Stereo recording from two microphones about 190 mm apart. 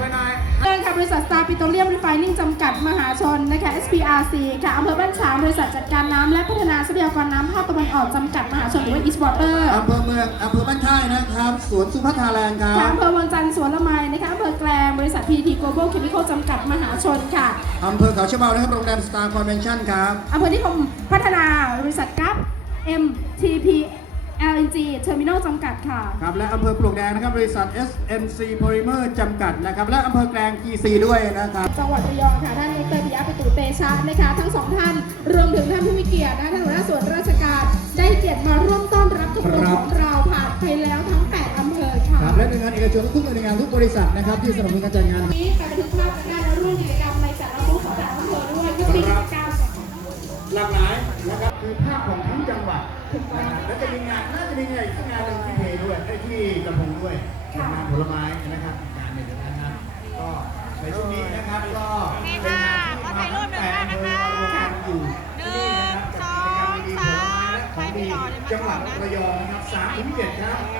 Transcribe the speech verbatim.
เดินค่ะบริษัท Star Petroleum Refining จำกัดมหาชนนะคะ เอส พี อาร์ ซี ค่ะอำเภอบ้านฉางบริษัทจัดการน้ำและพัฒนาทรัพยากรน้ำภาคตะวันออกจำกัดมหาชนหรือว่า East Water อำเภอเมืองอำเภอบ้านค่ายนะครับสวนสุภัทราแลนด์ครับอำเภอวังจันทร์สวนละไมนะคะอำเภอแกลงบริษัท พี ที Global Chemical จำกัดมหาชนค่ะอำเภอเขาชะเมานะครับโรงแรม Star Convention ครับอำเภอนิคมพัฒนาบริษัทกัฟ เอ็ม ที พี แอล เอ็น จี Terminal จำกัดค่ะครับและอำเภอปลวกแดงนะครับบริษัท เอส เอ็น ซี Polymer จำกัดนะครับและอำเภอแกลง จี ซี ด้วยนะครับจังหวัดระยองค่ะท่านดร.ปิยะปิตุเตชะนะคะทั้งสองท่านรวมถึงท่านผู้มีเกียรตินะท่านหัวหน้าส่วนราชการได้เกียรติมาร่วมต้อนรับขบวนของเราผ่านไปแล้วทั้งแปดอำเภอค่ะครับและหน่วยงานเอกชนทุกหน่วยงานทุกบริษัทนะครับที่สนับสนุนการจัดงานนี้การบันทึกภาพการร่วมกิจกรรมในแต่ละบูธของแต่ละอำเภอด้วยก็มีกิจกรรมหลากหลายนะครับคือภาพของทั้งจังหวัดและจะมีงานน่าจะมีงานอีกงานหนึ่งที่เพด้วยที่กระพงด้วยงานผลไม้นะครับงานหนึ่งนะครับก็ในช่วงนี้นะครับก็เป็นงานที่มาตั้งแต่อำเภอรวมกันอยู่ที่นี่นะครับกับกิจกรรมดีๆผลไม้และของดีจังหวัดระยองนะครับสามถึงเจ็ดครับ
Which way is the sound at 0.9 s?
20° right (ahead or behind).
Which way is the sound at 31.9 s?
40° right (ahead or behind).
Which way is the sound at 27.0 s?
10° right (ahead or behind).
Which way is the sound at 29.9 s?
10° right (ahead or behind).